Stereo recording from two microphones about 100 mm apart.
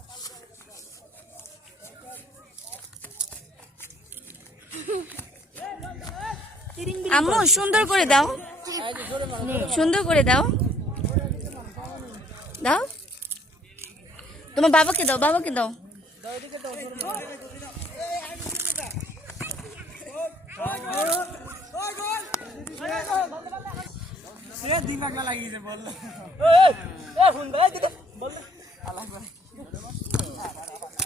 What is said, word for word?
আম্মু সুন্দর করে দাও, সুন্দর করে দাও, দাও তোমার বাবাকে দাও, বাবাকে দাও।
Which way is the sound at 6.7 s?
5° right (ahead or behind).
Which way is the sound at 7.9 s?
5° left (ahead or behind).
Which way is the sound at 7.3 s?
Centre (ahead or behind).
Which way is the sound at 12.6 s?
10° left (ahead or behind).